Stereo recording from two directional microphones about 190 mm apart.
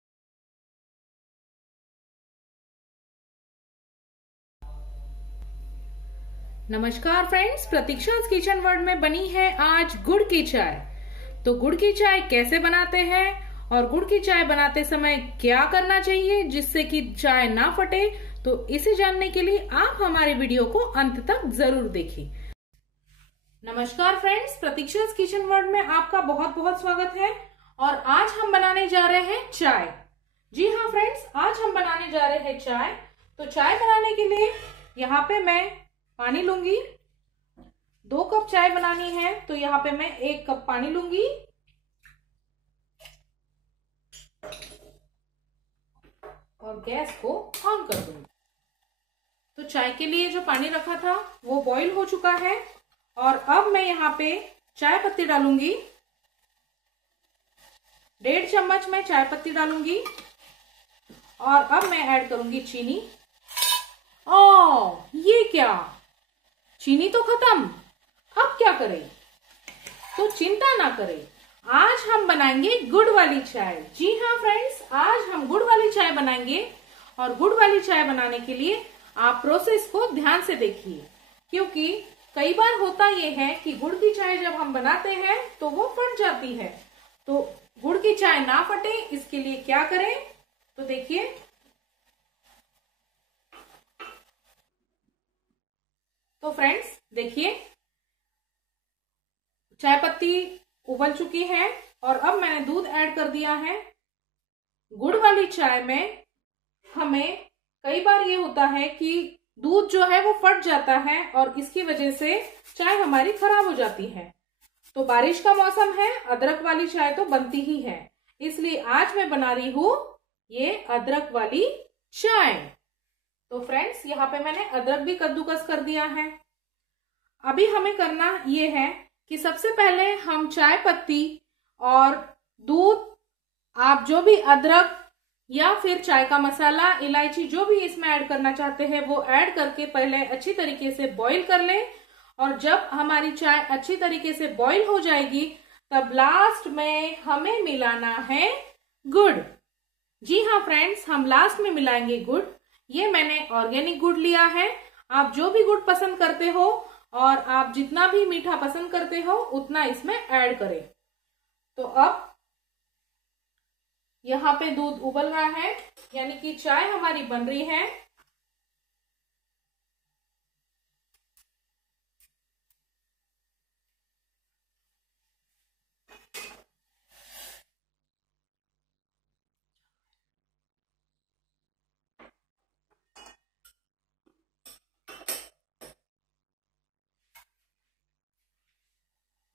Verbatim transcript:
नमस्कार friends, प्रतीक्षा's kitchen world में बनी है आज गुड़ की चाय। तो गुड़ की चाय कैसे बनाते हैं और गुड़ की चाय बनाते समय क्या करना चाहिए जिससे कि चाय ना फटे, तो इसे जानने के लिए आप हमारे वीडियो को अंत तक जरूर देखिए। नमस्कार फ्रेंड्स, प्रतीक्षा's किचन वर्ल्ड में आपका बहुत बहुत स्वागत है। और आज हम बनाने जा रहे हैं चाय। जी हाँ फ्रेंड्स, आज हम बनाने जा रहे हैं चाय। तो चाय बनाने के लिए यहाँ पे मैं पानी लूंगी। दो कप चाय बनानी है तो यहाँ पे मैं एक कप पानी लूंगी। और गैस को ऑन कर दूंगी। तो चाय के लिए जो पानी रखा था वो बॉईल हो चुका है। और अब मैं यहाँ पे चाय पत्ती डालूंगी। डेढ़ चम्मच मैं चाय पत्ती डालूंगी। और अब मैं ऐड करूंगी चीनी। ओ ये क्या, चीनी तो खत्म, अब क्या करें? तो चिंता ना करें, आज हम बनाएंगे गुड़ वाली चाय। जी हाँ फ्रेंड्स, आज हम गुड़ वाली चाय बनाएंगे। और गुड़ वाली चाय बनाने के लिए आप प्रोसेस को ध्यान से देखिए, क्योंकि कई बार होता ये है कि गुड़ की चाय जब हम बनाते हैं तो वो फट जाती है। तो गुड़ की चाय ना फटे इसके लिए क्या करें, तो देखिए। तो फ्रेंड्स देखिए, चाय पत्ती उबल चुकी है और अब मैंने दूध ऐड कर दिया है। गुड़ वाली चाय में हमें कई बार ये होता है कि दूध जो है वो फट जाता है और इसकी वजह से चाय हमारी खराब हो जाती है। तो बारिश का मौसम है, अदरक वाली चाय तो बनती ही है, इसलिए आज मैं बना रही हूं ये अदरक वाली चाय। तो फ्रेंड्स यहाँ पे मैंने अदरक भी कद्दूकस कर दिया है। अभी हमें करना ये है कि सबसे पहले हम चाय पत्ती और दूध, आप जो भी अदरक या फिर चाय का मसाला, इलायची जो भी इसमें ऐड करना चाहते हैं वो ऐड करके पहले अच्छी तरीके से बॉईल कर लें। और जब हमारी चाय अच्छी तरीके से बॉईल हो जाएगी तब लास्ट में हमें मिलाना है गुड़। जी हाँ फ्रेंड्स, हम लास्ट में मिलाएंगे गुड़। ये मैंने ऑर्गेनिक गुड़ लिया है। आप जो भी गुड़ पसंद करते हो और आप जितना भी मीठा पसंद करते हो उतना इसमें ऐड करें। तो अब यहाँ पे दूध उबल रहा है, यानी कि चाय हमारी बन रही है।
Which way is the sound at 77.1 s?
35° right (ahead or behind).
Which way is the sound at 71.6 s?
30° right (ahead or behind).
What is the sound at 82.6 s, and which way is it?
A woman's voice, 25° right (ahead or behind).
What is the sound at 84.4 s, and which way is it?
A woman's voice, 20° right (ahead or behind).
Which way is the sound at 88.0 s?
40° right (ahead or behind).